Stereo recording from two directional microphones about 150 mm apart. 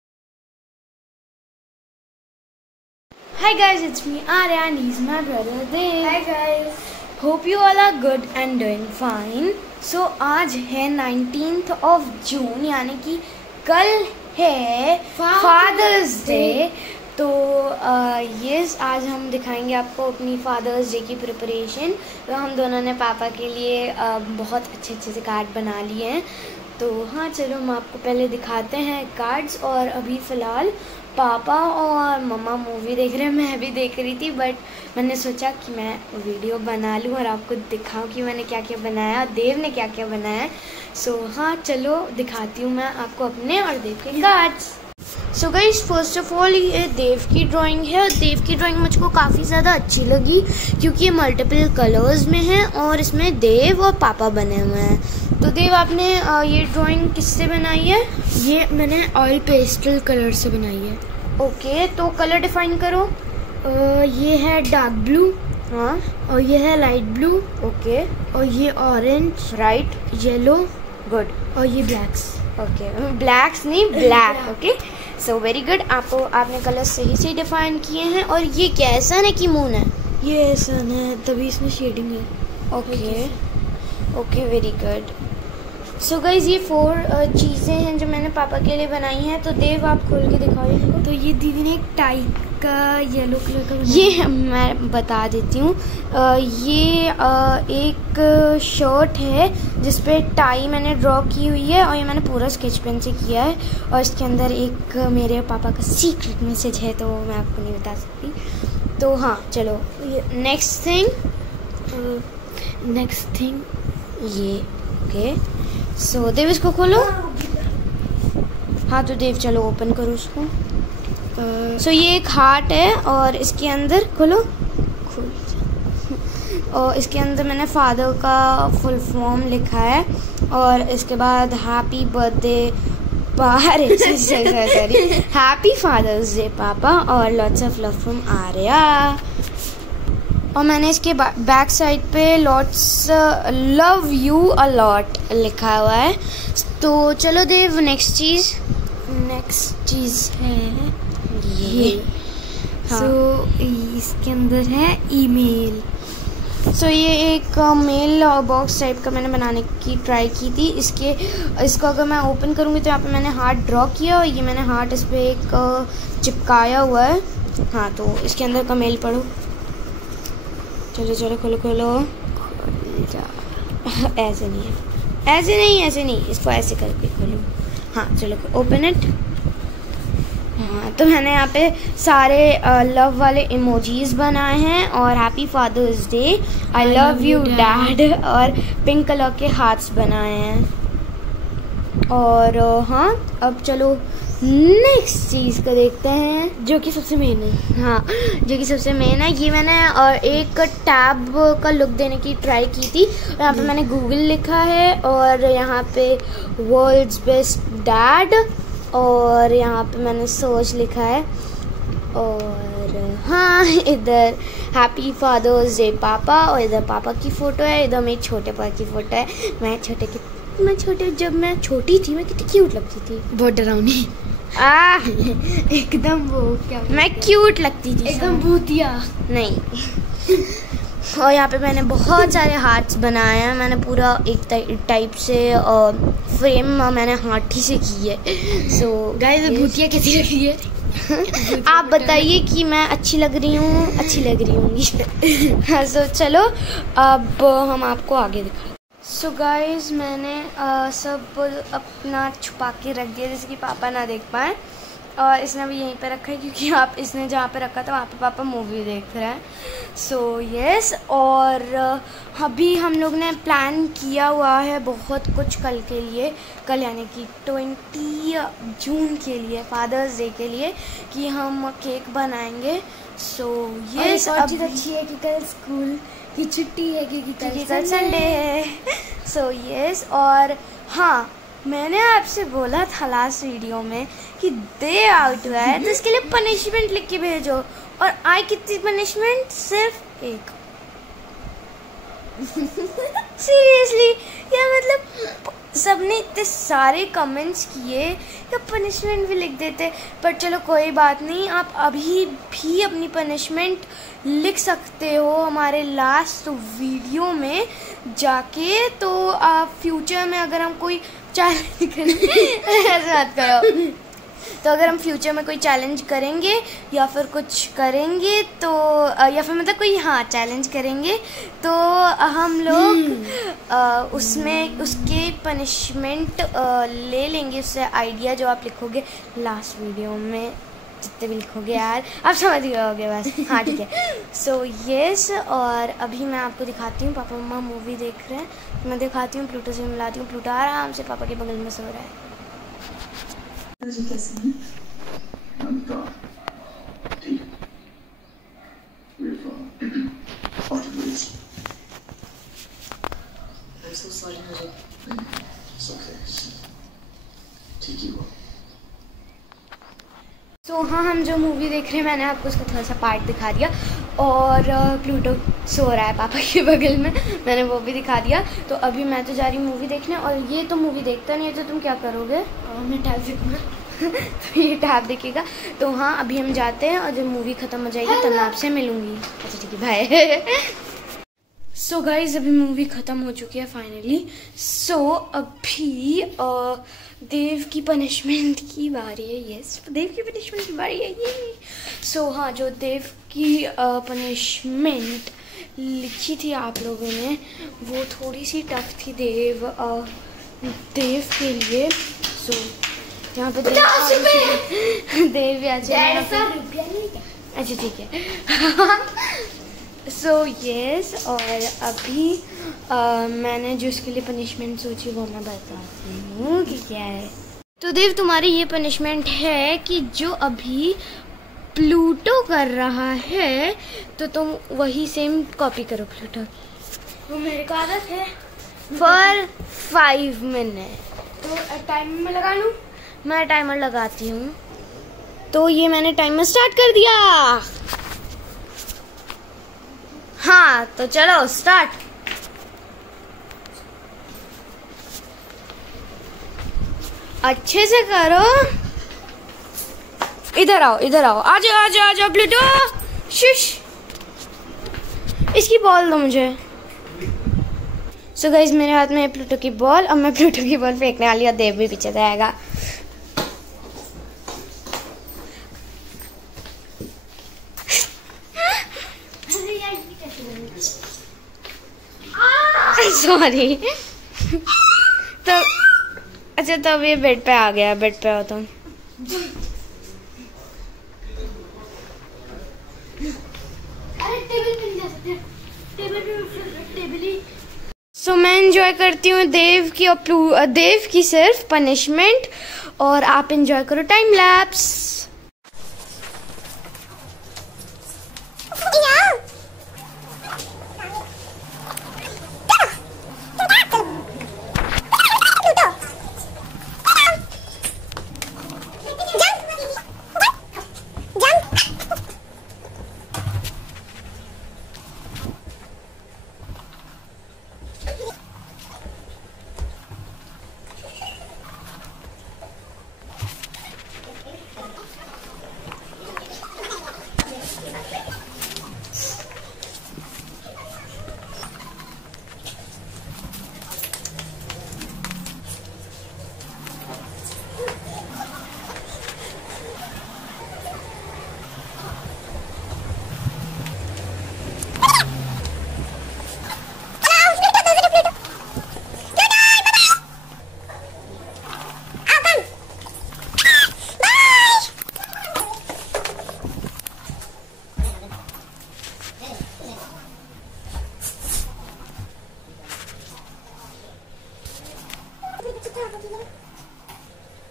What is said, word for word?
Hi guys, it's me Arya and he's my brother Dev. Hi guys. Hope you all are good and doing fine. So आज है nineteenth of June यानी कि कल है fathers day. तो yes आज हम दिखाएंगे आपको अपनी फादर्स डे की प्रिपरेशन. तो हम दोनों ने पापा के लिए uh, बहुत अच्छे अच्छे से कार्ड बना लिए हैं. तो हाँ चलो हम आपको पहले दिखाते हैं कार्ड्स. और अभी फ़िलहाल पापा और मम्मा मूवी देख रहे हैं. मैं भी देख रही थी बट मैंने सोचा कि मैं वीडियो बना लूँ और आपको दिखाऊं कि मैंने क्या क्या बनाया, देव ने क्या क्या बनाया. सो so, हाँ चलो दिखाती हूँ मैं आपको अपने और देव के cards. So guys first of all ये देव की ड्राइंग है. और देव की ड्राइंग मुझको काफ़ी ज़्यादा अच्छी लगी क्योंकि ये मल्टीपल कलर्स में है और इसमें देव और पापा बने हुए हैं. तो देव आपने ये ड्राइंग किससे बनाई है? ये मैंने ऑयल पेस्टल कलर से बनाई है. ओके okay, तो कलर डिफाइन करो. uh, ये है डार्क ब्लू. हाँ. और ये है लाइट ब्लू. ओके. और ये ऑरेंज, राइट, येलो, गुड. और ये ब्लैक्स. ओके ब्लैक्स नहीं black. Okay so very good. आपको आपने कलर सही से डिफाइन किए हैं. और ये क्या है, सन है कि मून है? ये सन है तभी इसमें शेडिंग है. Okay okay very good. सो so गाइज ये फोर uh, चीज़ें हैं जो मैंने पापा के लिए बनाई हैं. तो देव आप खोल के दिखाओ. तो ये दीदी ने एक टाई का येलो कलर का ये मैं बता देती हूँ. ये uh, एक शर्ट है जिसपे टाई मैंने ड्रॉ की हुई है और ये मैंने पूरा स्केच पेन से किया है. और इसके अंदर एक मेरे पापा का सीक्रेट मैसेज है तो मैं आपको नहीं बता सकती. तो हाँ चलो नेक्स्ट थिंग नेक्स्ट थिंग ये. ओके सो so, देव इसको खोलो. हाँ तो देव चलो ओपन करो उसको. सो so, ये एक हार्ट है और इसके अंदर खोलो खोल और इसके अंदर मैंने फादर का फुल फॉर्म लिखा है. और इसके बाद happy birthday sorry happy father's day पापा और lots of love from Arya. और मैंने इसके बैक साइड पे lots love you a lot लिखा हुआ है. तो चलो देव नेक्स्ट चीज़ नेक्स्ट चीज़ है ये. हाँ. so, इसके अंदर है ईमेल. सो so, ये एक मेल बॉक्स टाइप का मैंने बनाने की ट्राई की थी. इसके इसको अगर मैं ओपन करूँगी तो यहाँ पे मैंने हार्ट ड्रॉ किया और ये मैंने हार्ट इस पर एक चिपकाया हुआ है. हाँ तो इसके अंदर का मेल पढ़ो. चलो चलो खोलो खोलो. ऐसे नहीं है ऐसे नहीं ऐसे नहीं इसको ऐसे करके खोलो. हाँ चलो ओपन इट. हाँ तो मैंने यहाँ पे सारे लव वाले इमोजीज बनाए हैं और happy father's day, I love you dad और पिंक कलर के हार्ट्स बनाए हैं. और हाँ अब चलो नेक्स्ट चीज़ को देखते हैं जो कि सबसे मेन है. हाँ जो कि सबसे मेन है. ये मैंने एक टैब का लुक देने की ट्राई की थी. यहाँ पे मैंने गूगल लिखा है और यहाँ पे वर्ल्ड्स बेस्ट डैड और यहाँ पे मैंने सर्च लिखा है. और हाँ इधर हैप्पी फादर्स डे पापा और इधर पापा की फ़ोटो है. इधर मेरे छोटे पापा की फ़ोटो है. मैं छोटे की मैं छोटे जब मैं छोटी थी मैं कितनी क्यूट लगती थी. बहुत डरावनी. आ एकदम वो क्या मैं क्यूट लगती थी एकदम भूतिया नहीं. और यहाँ पे मैंने बहुत सारे हार्ट्स बनाए हैं. मैंने पूरा एक टाइप से फ्रेम मैंने हाथ ही से की है. सो गाइस भूतिया कैसी लग रही है आप बताइए कि मैं अच्छी लग रही हूँ? अच्छी लग रही हूँ. हाँ सो चलो अब हम आपको आगे दिखाएं. सो so गाइज मैंने uh, सब अपना छुपा के रख दिया जैसे कि पापा ना देख पाए. और इसने भी यहीं पे रखा है क्योंकि आप इसने जहाँ पे रखा था वहाँ पे पापा मूवी देख रहे हैं. सो so, यस yes, और uh, अभी हम लोग ने प्लान किया हुआ है बहुत कुछ कल के लिए. कल यानी कि ट्वेंटी जून के लिए फादर्स डे के लिए कि हम केक बनाएंगे. सो so, ये yes, और चीज़ अच्छी है कि कल स्कूल की छुट्टी है क्योंकि कल संडे है. सो so, यस yes, और हाँ मैंने आपसे बोला था लास्ट वीडियो में कि डे आउट हुआ है तो इसके लिए पनिशमेंट लिख के भेजो. और आई कितनी पनिशमेंट? सिर्फ एक. सीरियसली यार, मतलब सबने इतने सारे कमेंट्स किए या पनिशमेंट भी लिख देते, पर चलो कोई बात नहीं, आप अभी भी अपनी पनिशमेंट लिख सकते हो हमारे लास्ट वीडियो में जाके। तो आप फ्यूचर में अगर हम कोई चैलेंज करेंगे ऐसे बात करो, तो अगर हम फ्यूचर में कोई चैलेंज करेंगे या फिर कुछ करेंगे तो या फिर मतलब कोई हाँ चैलेंज करेंगे तो हम लोग उसमें उसके पनिशमेंट ले लेंगे, उससे आइडिया जो आप लिखोगे लास्ट वीडियो में, जितने भी लिखोगे यार आप समझ गए होगे बस। हाँ ठीक है, सो यस। और अभी मैं आपको दिखाती हूँ, पापा मम्मा मूवी देख रहे हैं, मैं दिखाती हूँ, प्लूटो से मिलाती हूँ। प्लूटो आराम से पापा के बगल में सो रहा है। जी कैसे हैं? I'm so sorry, Hari. It's okay. ठीक ही हुआ। तो हाँ, हम जो मूवी देख रहे हैं मैंने आपको उसका थोड़ा सा पार्ट दिखा दिया, और प्लूटो सो रहा है पापा के बगल में, मैंने वो भी दिखा दिया। तो अभी मैं तो जा रही हूँ मूवी देखने, और ये तो मूवी देखता नहीं है, तो तुम क्या करोगे? मैं टैब देखूँगा तो ये टैब देखेगा। तो हाँ अभी हम जाते हैं, और जब मूवी ख़त्म हो जाएगी तब मैं आपसे मिलूँगी। अच्छा ठीक है, बाय। सो गाइज अभी मूवी ख़त्म हो चुकी है फाइनली। सो so, अभी आ, देव की पनिशमेंट की बारी है। यस yes, देव की पनिशमेंट की बारी है ये। सो so, हाँ जो देव की पनिशमेंट लिखी थी आप लोगों ने वो थोड़ी सी टफ थी देव आ, देव के लिए। सो so, यहाँ पे देव देव अच्छा ठीक है। सो so, यस yes, और अभी आ, मैंने जो उसके लिए पनिशमेंट सोची वो मैं बताती हूँ कि क्या है। तो देव तुम्हारी ये पनिशमेंट है कि जो अभी प्लूटो कर रहा है तो तुम वही सेम कॉपी करो प्लूटो। वो मेरे को आदत है। फॉर फाइव मिनट तो टाइमर में लगा लूँ? मैं टाइमर लगाती हूँ। तो ये मैंने टाइमर स्टार्ट कर दिया। हाँ तो चलो स्टार्ट। अच्छे से करो। इधर आओ इधर आओ, आ जाओ आ जाओ आ जाओ प्लूटो। शुश, इसकी बॉल दो मुझे। सो so गाइज मेरे हाथ में है प्लूटो की बॉल, अब मैं प्लूटो की बॉल फेंकने वाली और देव भी पीछे जाएगा। सॉरी। तो अच्छा तो अब ये बेड पे आ गया, बेड पे आओ तुम। अरे टेबल पे नहीं जा सकते, टेबल पे टेबल ही। सो मैं एंजॉय करती हूँ देव की और देव की सिर्फ पनिशमेंट, और आप एंजॉय करो टाइम लैप्स।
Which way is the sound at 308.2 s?
5° right (ahead or behind).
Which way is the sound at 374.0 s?
10° right (ahead or behind).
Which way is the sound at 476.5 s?
Centre (ahead or behind).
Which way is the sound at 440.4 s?
5° right (ahead or behind).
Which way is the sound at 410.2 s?
Centre (ahead or behind).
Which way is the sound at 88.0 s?
Centre (ahead or behind).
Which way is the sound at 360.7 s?
5° left (ahead or behind).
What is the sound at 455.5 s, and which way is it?
A woman's voice, centre (ahead or behind).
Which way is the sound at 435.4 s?
35° left (ahead or behind).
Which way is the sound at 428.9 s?
10° right (ahead or behind).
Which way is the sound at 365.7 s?
Centre (ahead or behind).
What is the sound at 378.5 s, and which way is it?
A woman's voice, centre (ahead or behind).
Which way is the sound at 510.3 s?
Centre (ahead or behind).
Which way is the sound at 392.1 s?
Centre (ahead or behind).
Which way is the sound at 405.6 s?
5° right (ahead or behind).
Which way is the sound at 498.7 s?
Centre (ahead or behind).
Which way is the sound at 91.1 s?
70° right (ahead or behind).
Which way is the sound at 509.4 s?
Centre (ahead or behind).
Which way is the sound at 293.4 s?
10° right (ahead or behind).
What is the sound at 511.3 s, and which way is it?
Cat, 5° right (ahead or behind).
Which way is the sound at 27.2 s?
5° right (ahead or behind).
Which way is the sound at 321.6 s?
10° right (ahead or behind).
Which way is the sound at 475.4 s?
Centre (ahead or behind).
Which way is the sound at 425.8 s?
Centre (ahead or behind).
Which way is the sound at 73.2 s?
5° right (ahead or behind).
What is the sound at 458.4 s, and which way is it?
A woman's voice, centre (ahead or behind).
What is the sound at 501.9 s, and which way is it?
Dog, centre (ahead or behind).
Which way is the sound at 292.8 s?
20° left (ahead or behind).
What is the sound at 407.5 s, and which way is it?
Speech, centre (ahead or behind).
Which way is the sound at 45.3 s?
Centre (ahead or behind).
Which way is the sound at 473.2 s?
Centre (ahead or behind).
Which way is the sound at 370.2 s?
25° right (ahead or behind).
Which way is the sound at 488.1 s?
5° right (ahead or behind).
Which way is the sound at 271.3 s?
5° right (ahead or behind).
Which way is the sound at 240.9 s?
5° right (ahead or behind).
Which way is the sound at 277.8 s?
15° right (ahead or behind).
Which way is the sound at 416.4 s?
10° left (ahead or behind).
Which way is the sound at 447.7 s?
5° right (ahead or behind).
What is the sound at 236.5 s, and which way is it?
A woman's voice, 5° right (ahead or behind).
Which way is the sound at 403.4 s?
15° right (ahead or behind).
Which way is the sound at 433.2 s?
Centre (ahead or behind).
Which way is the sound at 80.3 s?
55° right (ahead or behind).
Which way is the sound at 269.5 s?
10° right (ahead or behind).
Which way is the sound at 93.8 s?
5° right (ahead or behind).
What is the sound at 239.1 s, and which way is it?
A woman's voice, 75° right (ahead or behind).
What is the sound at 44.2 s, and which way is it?
A woman's voice, 10° right (ahead or behind).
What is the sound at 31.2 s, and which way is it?
A woman's voice, centre (ahead or behind).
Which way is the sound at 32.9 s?
5° right (ahead or behind).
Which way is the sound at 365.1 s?
10° left (ahead or behind).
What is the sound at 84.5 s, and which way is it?
A woman's voice, 5° left (ahead or behind).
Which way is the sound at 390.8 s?
5° left (ahead or behind).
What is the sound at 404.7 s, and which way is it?
Speech, centre (ahead or behind).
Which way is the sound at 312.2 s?
5° right (ahead or behind).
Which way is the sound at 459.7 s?
10° right (ahead or behind).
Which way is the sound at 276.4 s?
20° left (ahead or behind).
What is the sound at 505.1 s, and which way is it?
Squeak, centre (ahead or behind).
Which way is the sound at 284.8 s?
10° right (ahead or behind).